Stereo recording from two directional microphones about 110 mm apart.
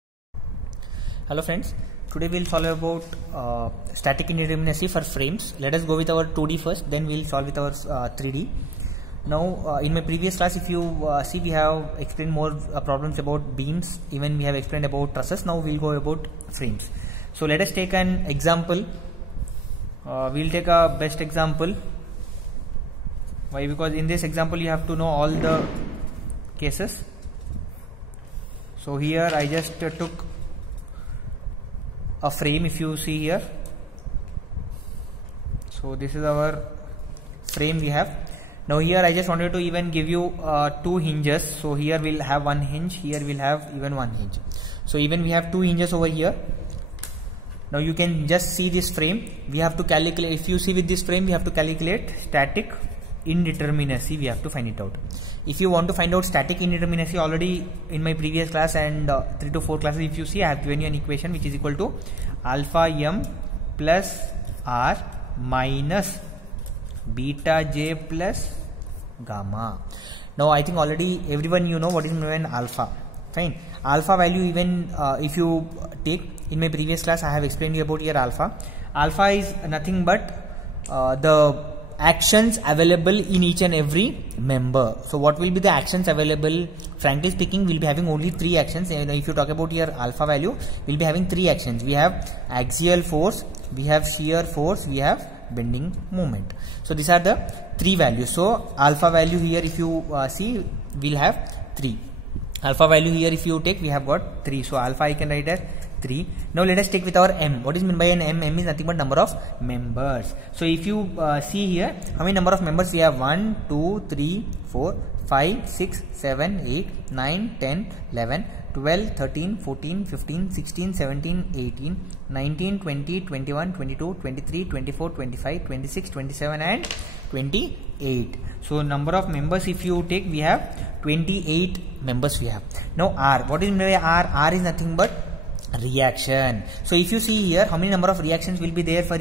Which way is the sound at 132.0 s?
45° right (ahead or behind).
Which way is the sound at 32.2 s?
25° right (ahead or behind).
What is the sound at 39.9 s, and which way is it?
A man's voice, 15° right (ahead or behind).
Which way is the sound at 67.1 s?
10° right (ahead or behind).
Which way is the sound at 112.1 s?
30° right (ahead or behind).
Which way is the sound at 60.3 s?
20° right (ahead or behind).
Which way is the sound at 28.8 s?
15° right (ahead or behind).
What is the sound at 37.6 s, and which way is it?
A man's voice, 30° right (ahead or behind).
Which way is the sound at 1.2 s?
40° right (ahead or behind).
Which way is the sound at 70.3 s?
40° right (ahead or behind).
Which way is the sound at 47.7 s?
25° right (ahead or behind).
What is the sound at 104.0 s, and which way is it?
A man's voice, 20° right (ahead or behind).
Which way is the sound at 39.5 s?
5° right (ahead or behind).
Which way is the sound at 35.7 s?
10° right (ahead or behind).